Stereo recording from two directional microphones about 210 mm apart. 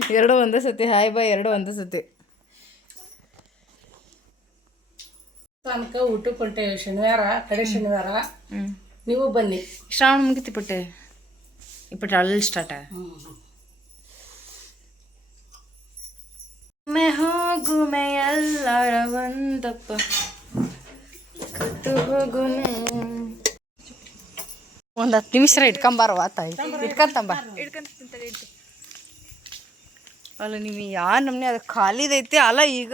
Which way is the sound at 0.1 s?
35° left (ahead or behind).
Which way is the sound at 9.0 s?
20° right (ahead or behind).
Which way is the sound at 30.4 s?
5° right (ahead or behind).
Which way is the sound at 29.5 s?
25° right (ahead or behind).